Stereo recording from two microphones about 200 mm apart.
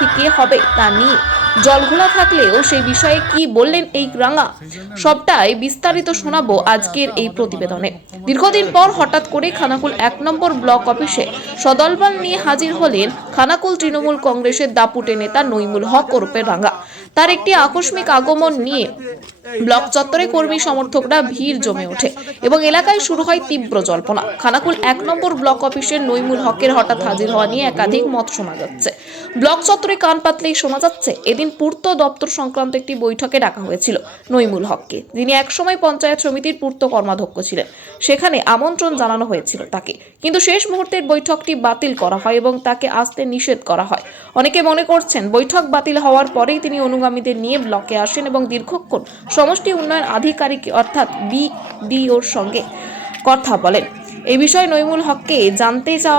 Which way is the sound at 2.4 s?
5° right (ahead or behind).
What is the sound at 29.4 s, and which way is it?
A woman's voice, centre (ahead or behind).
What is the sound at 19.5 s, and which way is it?
Speech, 10° right (ahead or behind).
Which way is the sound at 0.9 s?
70° left (ahead or behind).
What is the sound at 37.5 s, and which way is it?
A woman's voice, 10° right (ahead or behind).